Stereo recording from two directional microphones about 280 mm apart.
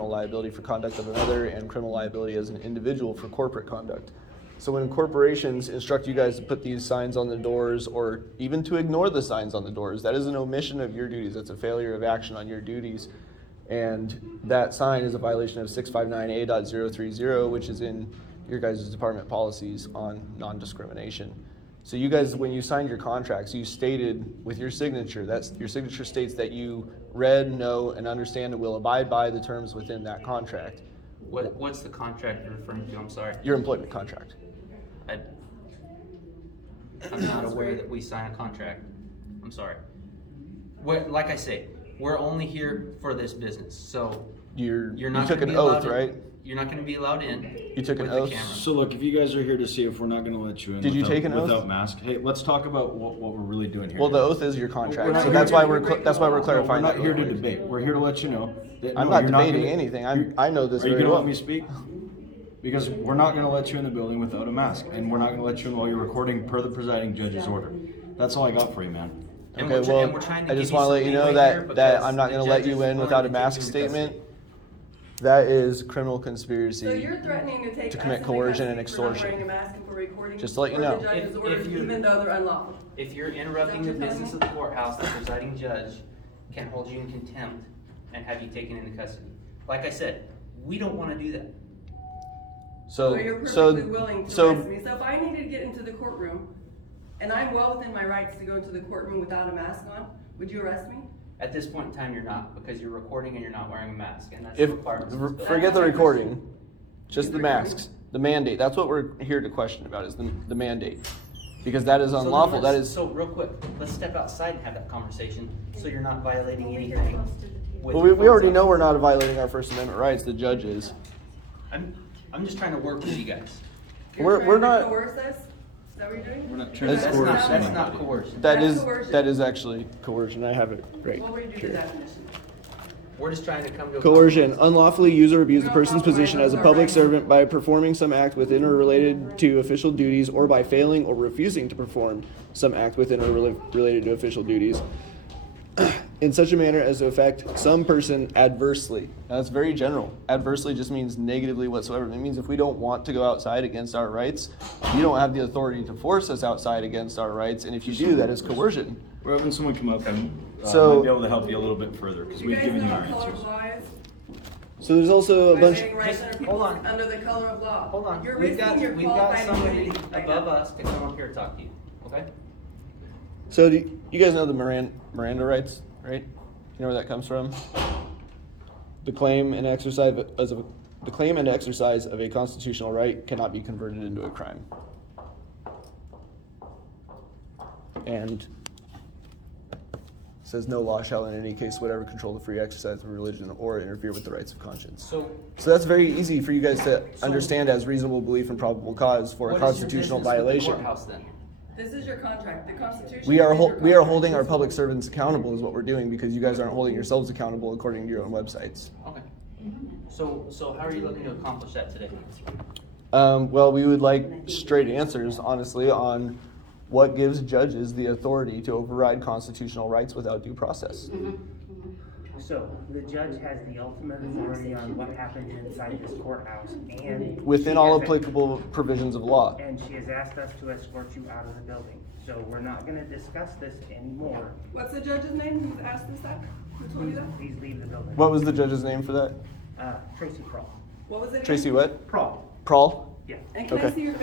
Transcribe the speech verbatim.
liability for conduct of another and criminal liability as an individual for corporate conduct. So when corporations instruct you guys to put these signs on the doors or even to ignore the signs on the doors, that is an omission of your duties. That's a failure of action on your duties. And that sign is a violation of six five nine A point zero three zero, which is in your guys' department policies on non-discrimination. So you guys, when you signed your contracts, you stated with your signature, that's your signature states that you read, know, and understand and will abide by the terms within that contract. What, what's the contract you're referring to? I'm sorry. Your employment contract. I, I'm not aware that we sign a contract. I'm sorry. What, like I say, we're only here for this business. So you're, you're not you took an oath, to, right? You're not going to be allowed in. You took an oath. So look, if you guys are here to see if we're not going to let you in, did without, you take an oath without mask? Hey, let's talk about what, what we're really doing here. Well, the oath is your contract, so that's why we're cl- that's why we're clarifying. No, we're not here to way. debate. We're here to let you know. That, I'm no, not debating not gonna, anything. I'm, I know this. Are you going to let me speak? Because we're not going to let you in the building without a mask, and we're not going to let you in while you're recording per the presiding judge's order. That's all I got for you, man. Okay, and well, and I just want to let you know that that I'm not going to let you in without a mask statement. That is criminal conspiracy so you're threatening to, take to commit coercion and extortion. A mask for recording Just to let you know. If, orders, if even though they're unlawful. If you're interrupting the business of the courthouse, the presiding judge can hold you in contempt and have you taken into custody. Like I said, we don't want to do that. So, so you're perfectly so, willing to so, arrest me. So if I needed to get into the courtroom, and I'm well within my rights to go into the courtroom without a mask on, would you arrest me? At this point in time, you're not, because you're recording and you're not wearing a mask, and that's if, the requirement. Forget the recording, just the masks, the mandate. That's what we're here to question about is the, the mandate, because that is unlawful. So that is so. Real quick, let's step outside and have that conversation, so you're not violating anything. Well, we, we already know we're not violating our First Amendment rights. The judge is. I'm I'm just trying to work with you guys. You're we're we're not. Coerce us? Is that what you're doing? We're not trying that's, to coerce not, that's not coercion. That that's is coercion. That is actually coercion. I have it right. What would you do the definition? We're just trying to come to a coercion. Unlawfully use or abuse the person's position as a public servant by performing some act within or related to official duties, or by failing or refusing to perform some act within or related to official duties, in such a manner as to affect some person adversely. Now, that's very general. Adversely just means negatively whatsoever. It means if we don't want to go outside against our rights, you don't have the authority to force us outside against our rights, and if you do, that is coercion. We're having someone come up and uh, so, might be able to help you a little bit further, because we've given you our answers. So there's also a bunch. Just, hold on. Under the color of law. Hold on. You're we've got, we've got somebody above us to come up here and talk to you. Okay. So do you, you guys know the Miranda, Miranda rights, right? You know where that comes from? The claim and exercise of a, the claim and exercise of a constitutional right cannot be converted into a crime. And says no law shall in any case whatever control the free exercise of religion or interfere with the rights of conscience. So, so that's very easy for you guys to so understand as reasonable belief and probable cause for a constitutional violation. Courthouse, then? This is your contract. The Constitution. We are hol- we are holding our public servants accountable is what we're doing, because you guys aren't holding yourselves accountable according to your own websites. Okay. So so how are you looking to accomplish that today? Um, well, we would like straight answers, honestly, on what gives judges the authority to override constitutional rights without due process. So the judge has the ultimate authority on what happens inside this courthouse, and within all applicable a, provisions of law. And she has asked us to escort you out of the building. So we're not going to discuss this anymore. What's the judge's name? Who's asked us that? Who told you that? Please leave the building. What was the judge's name for that? Uh, Tracy Prawl. What was it? Tracy what? Prawl. Prawl? Yeah. And can okay. I see your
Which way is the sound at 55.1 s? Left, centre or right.
Centre.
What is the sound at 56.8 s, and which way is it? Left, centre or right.
A man's voice, centre.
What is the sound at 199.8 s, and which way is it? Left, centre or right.
Speech, centre.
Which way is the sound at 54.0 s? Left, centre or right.
Centre.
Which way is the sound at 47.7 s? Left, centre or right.
Centre.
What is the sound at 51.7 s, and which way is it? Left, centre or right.
Speech, centre.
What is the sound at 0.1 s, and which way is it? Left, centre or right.
A man's voice, centre.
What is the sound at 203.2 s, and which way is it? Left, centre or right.
Speech, centre.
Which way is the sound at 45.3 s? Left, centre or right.
Centre.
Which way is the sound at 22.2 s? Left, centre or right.
Centre.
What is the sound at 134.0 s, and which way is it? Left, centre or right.
A man's voice, right.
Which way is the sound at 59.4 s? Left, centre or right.
Centre.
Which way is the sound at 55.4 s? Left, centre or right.
Centre.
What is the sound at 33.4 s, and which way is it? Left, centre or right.
Speech, centre.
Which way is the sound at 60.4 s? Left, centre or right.
Centre.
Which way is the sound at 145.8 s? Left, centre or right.
Right.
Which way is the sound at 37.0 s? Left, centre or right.
Centre.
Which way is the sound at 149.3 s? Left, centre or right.
Centre.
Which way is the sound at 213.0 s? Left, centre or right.
Centre.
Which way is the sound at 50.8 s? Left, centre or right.
Centre.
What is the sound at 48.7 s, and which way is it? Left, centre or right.
Speech, left.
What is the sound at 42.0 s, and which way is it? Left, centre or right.
Speech, centre.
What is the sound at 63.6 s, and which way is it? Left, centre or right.
A man's voice, centre.